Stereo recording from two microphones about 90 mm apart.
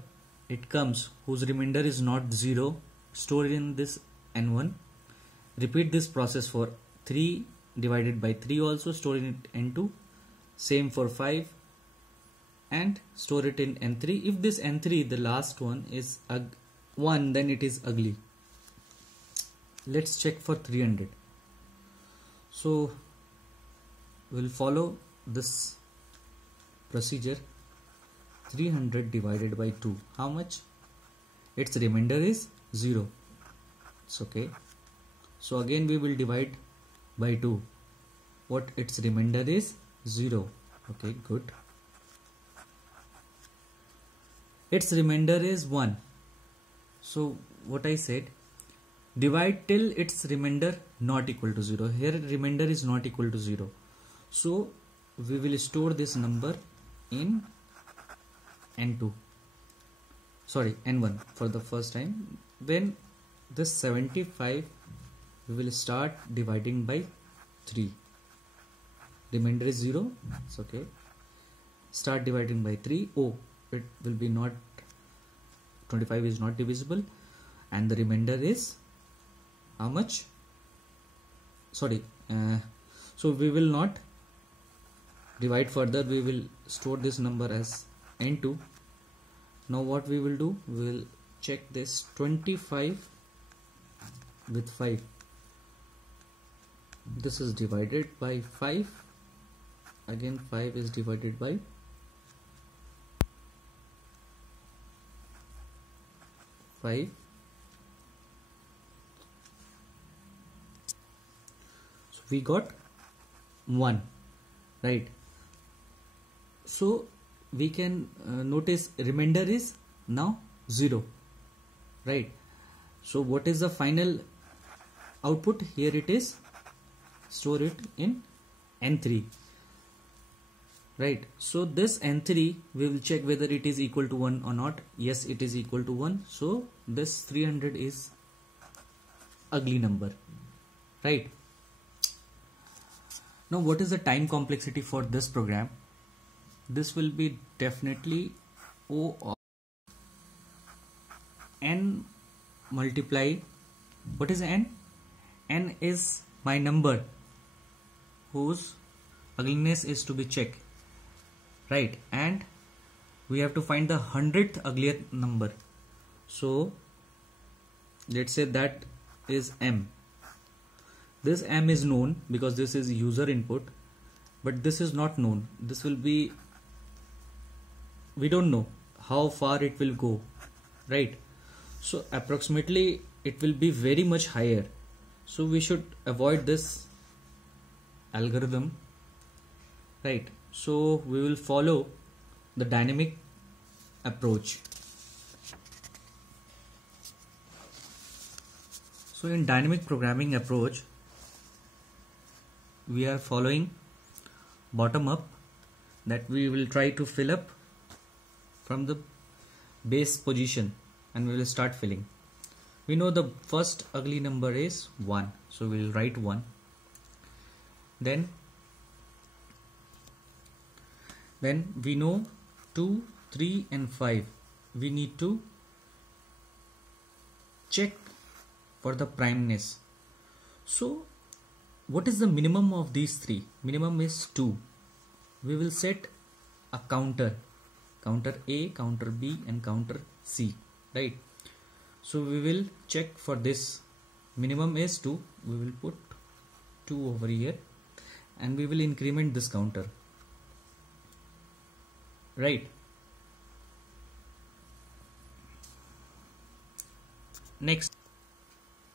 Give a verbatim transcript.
it comes whose remainder is not zero stored in this N one. Repeat this process for three divided by three also, store it in N two. Same for five and store it in N three. If this N three, the last one, is one, then it is ugly. Let's check for three hundred. So we'll follow this procedure. three hundred divided by two, how much? Its remainder is zero. It's okay. So again we will divide by two. What its remainder is? zero. Okay, good. Its remainder is one. So what I said, divide till its remainder not equal to zero. Here remainder is not equal to zero. So we will store this number in N two. Sorry, N one for the first time. Then this seventy-five we will start dividing by three. Remainder is zero. It's okay. Start dividing by three. Oh, it will be not, twenty-five is not divisible, and the remainder is how much? Sorry. Uh, so we will not divide further. We will store this number as N two. Now what we will do? We will check this twenty-five with five. This is divided by five. Again five is divided by five. So we got one, right? So we can uh, notice remainder is now zero, right? So what is the final output? Here it is, store it in N three, right? So this N three we will check whether it is equal to one or not. Yes, it is equal to one. So this three hundred is ugly number, right? Now what is the time complexity for this program? This will be definitely O of N multiply, what is N? N is my number whose ugliness is to be checked, right? And we have to find the hundredth ugliest number. So let's say that is M. This M is known because this is user input, but this is not known. This will be, we don't know how far it will go, right? So approximately it will be very much higher. So we should avoid this algorithm, right? So we will follow the dynamic approach. So in dynamic programming approach, we are following bottom up, that we will try to fill up from the base position and we will start filling. We know the first ugly number is one, so we will write one. Then then we know two, three and five. We need to check for the primeness. So what is the minimum of these three? Minimum is two. We will set a counter, counter A, counter B and counter C, right? So we will check for this. Minimum is two. We will put two over here and we will increment this counter, right? Next,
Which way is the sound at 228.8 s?
50° right (ahead or behind).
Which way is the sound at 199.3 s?
25° right (ahead or behind).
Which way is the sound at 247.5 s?
65° right (ahead or behind).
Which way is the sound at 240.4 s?
55° right (ahead or behind).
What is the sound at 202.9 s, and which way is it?
Speech, 35° right (ahead or behind).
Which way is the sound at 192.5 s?
45° right (ahead or behind).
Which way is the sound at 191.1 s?
30° right (ahead or behind).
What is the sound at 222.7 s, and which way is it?
Speech, 55° right (ahead or behind).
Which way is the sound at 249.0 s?
55° right (ahead or behind).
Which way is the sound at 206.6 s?
20° right (ahead or behind).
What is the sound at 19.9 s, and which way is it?
Speech, 35° right (ahead or behind).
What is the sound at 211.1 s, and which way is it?
Speech, 45° right (ahead or behind).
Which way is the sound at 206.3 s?
35° right (ahead or behind).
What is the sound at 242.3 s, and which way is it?
Speech, 55° right (ahead or behind).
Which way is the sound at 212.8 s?
50° right (ahead or behind).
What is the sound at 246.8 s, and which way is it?
Speech, 50° right (ahead or behind).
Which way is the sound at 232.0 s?
55° right (ahead or behind).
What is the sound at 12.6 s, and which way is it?
Speech, 40° right (ahead or behind).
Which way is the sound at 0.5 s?
25° right (ahead or behind).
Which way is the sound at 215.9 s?
30° right (ahead or behind).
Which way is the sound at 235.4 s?
60° right (ahead or behind).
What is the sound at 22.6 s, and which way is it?
Speech, 45° right (ahead or behind).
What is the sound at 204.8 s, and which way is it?
Speech, 25° right (ahead or behind).